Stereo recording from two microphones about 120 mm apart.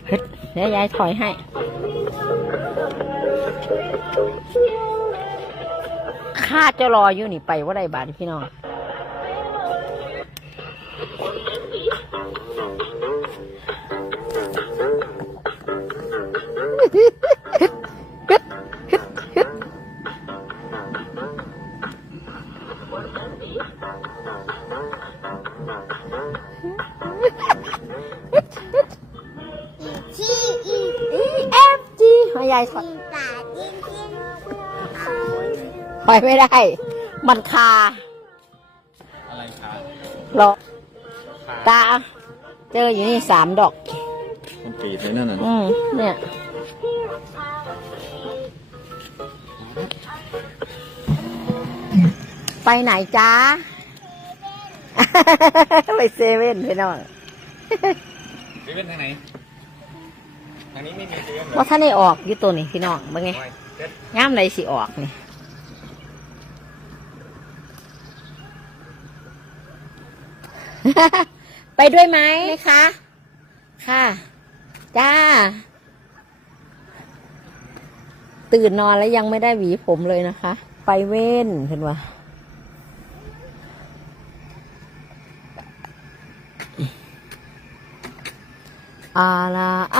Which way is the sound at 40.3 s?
30° right (ahead or behind).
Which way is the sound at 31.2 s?
15° right (ahead or behind).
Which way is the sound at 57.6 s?
15° right (ahead or behind).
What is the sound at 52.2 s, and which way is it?
A woman's voice, 25° right (ahead or behind).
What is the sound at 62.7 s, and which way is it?
Speech, centre (ahead or behind).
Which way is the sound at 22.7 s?
20° left (ahead or behind).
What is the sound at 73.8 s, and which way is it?
Speech, 45° right (ahead or behind).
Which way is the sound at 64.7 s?
15° right (ahead or behind).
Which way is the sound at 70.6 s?
35° right (ahead or behind).